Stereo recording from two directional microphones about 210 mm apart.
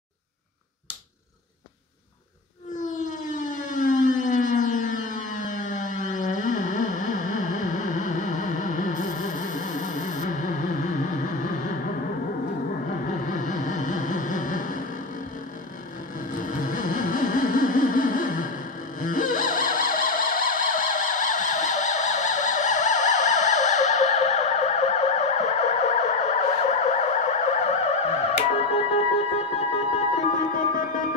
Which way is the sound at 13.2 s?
40° left (ahead or behind).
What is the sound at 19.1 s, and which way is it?
Music, 40° left (ahead or behind).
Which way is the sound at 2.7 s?
35° left (ahead or behind).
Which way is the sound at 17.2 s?
40° left (ahead or behind).